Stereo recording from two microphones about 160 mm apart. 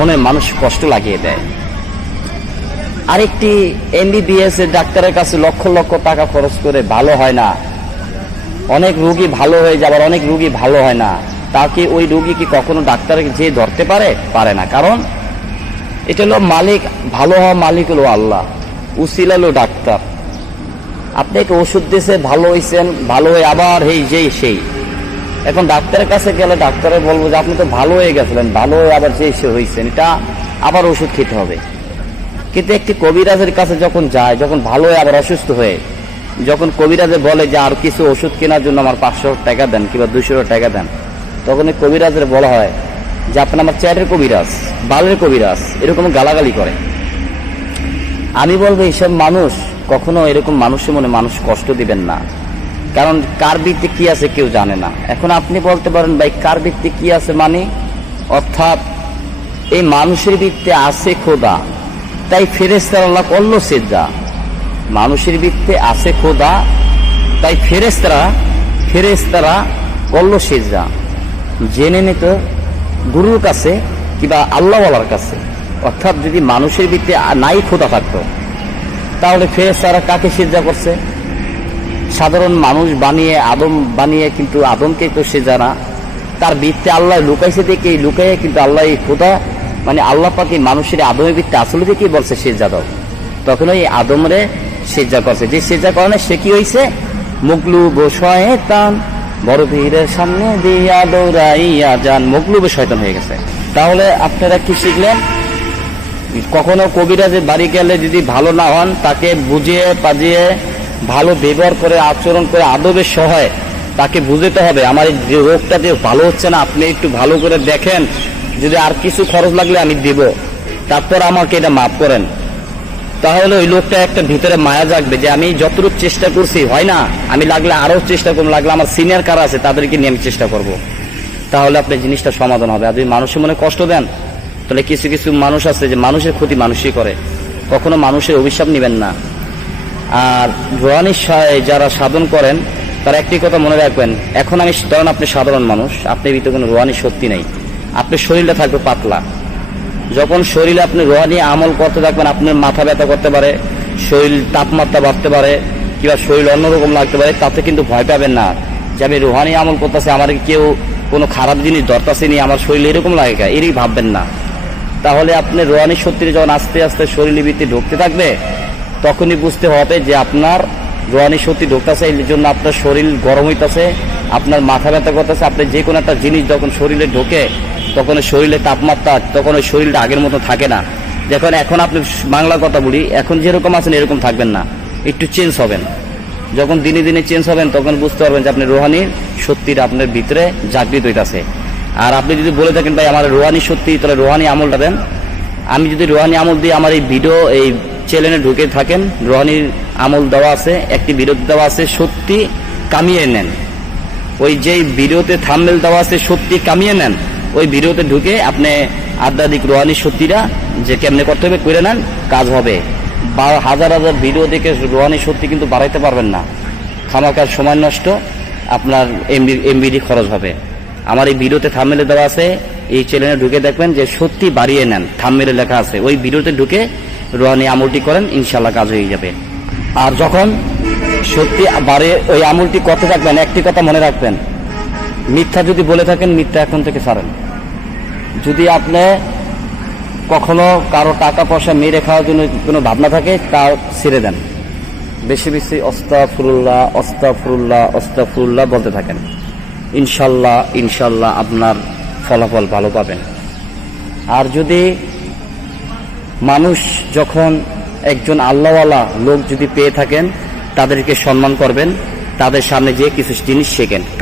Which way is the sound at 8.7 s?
5° left (ahead or behind).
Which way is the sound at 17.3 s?
10° right (ahead or behind).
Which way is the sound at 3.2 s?
15° left (ahead or behind).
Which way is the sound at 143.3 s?
Centre (ahead or behind).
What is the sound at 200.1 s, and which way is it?
A man's voice, 5° right (ahead or behind).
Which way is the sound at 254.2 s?
Centre (ahead or behind).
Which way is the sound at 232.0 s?
5° left (ahead or behind).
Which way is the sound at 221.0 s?
Centre (ahead or behind).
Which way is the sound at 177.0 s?
Centre (ahead or behind).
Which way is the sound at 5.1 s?
Centre (ahead or behind).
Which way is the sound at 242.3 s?
Centre (ahead or behind).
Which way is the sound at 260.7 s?
Centre (ahead or behind).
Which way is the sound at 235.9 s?
5° left (ahead or behind).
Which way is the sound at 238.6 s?
5° right (ahead or behind).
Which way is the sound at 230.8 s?
65° left (ahead or behind).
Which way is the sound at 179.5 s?
Centre (ahead or behind).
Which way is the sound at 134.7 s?
Centre (ahead or behind).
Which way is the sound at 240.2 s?
10° right (ahead or behind).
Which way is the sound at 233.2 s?
10° left (ahead or behind).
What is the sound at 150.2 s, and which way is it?
A man's voice, centre (ahead or behind).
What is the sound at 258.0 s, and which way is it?
A man's voice, 15° left (ahead or behind).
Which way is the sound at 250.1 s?
Centre (ahead or behind).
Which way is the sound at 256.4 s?
5° left (ahead or behind).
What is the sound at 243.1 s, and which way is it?
A man's voice, 15° left (ahead or behind).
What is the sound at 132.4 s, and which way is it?
A man's voice, centre (ahead or behind).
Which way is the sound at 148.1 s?
Centre (ahead or behind).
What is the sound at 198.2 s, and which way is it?
A man's voice, 5° left (ahead or behind).